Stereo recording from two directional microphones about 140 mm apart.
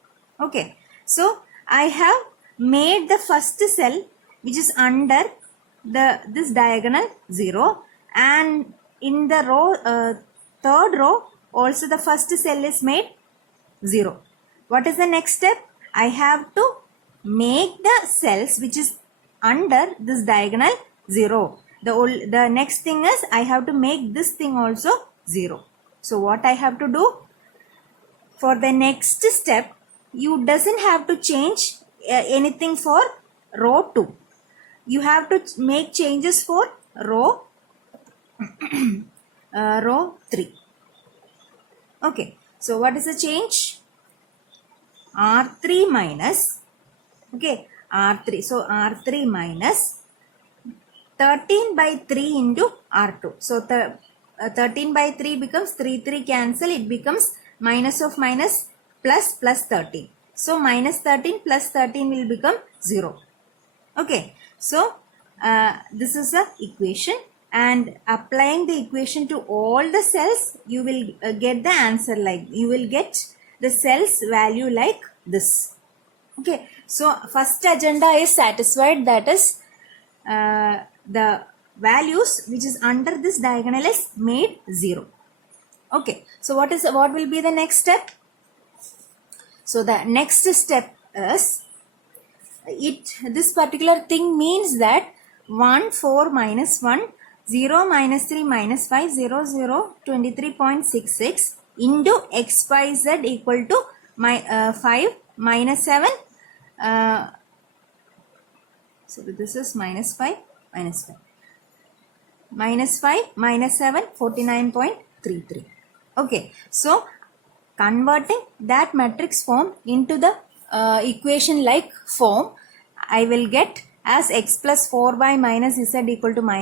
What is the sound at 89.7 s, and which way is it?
A woman's voice, 50° right (ahead or behind).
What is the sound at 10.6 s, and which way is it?
A woman's voice, 65° right (ahead or behind).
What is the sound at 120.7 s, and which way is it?
A woman's voice, 45° right (ahead or behind).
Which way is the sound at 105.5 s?
60° right (ahead or behind).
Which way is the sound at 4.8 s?
55° right (ahead or behind).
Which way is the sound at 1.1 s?
55° right (ahead or behind).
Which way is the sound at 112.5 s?
70° right (ahead or behind).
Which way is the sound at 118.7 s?
65° right (ahead or behind).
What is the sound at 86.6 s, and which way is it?
A woman's voice, 50° right (ahead or behind).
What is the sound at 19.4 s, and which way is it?
A woman's voice, 60° right (ahead or behind).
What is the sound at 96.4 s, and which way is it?
A woman's voice, 55° right (ahead or behind).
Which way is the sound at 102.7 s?
60° right (ahead or behind).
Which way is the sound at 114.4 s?
70° right (ahead or behind).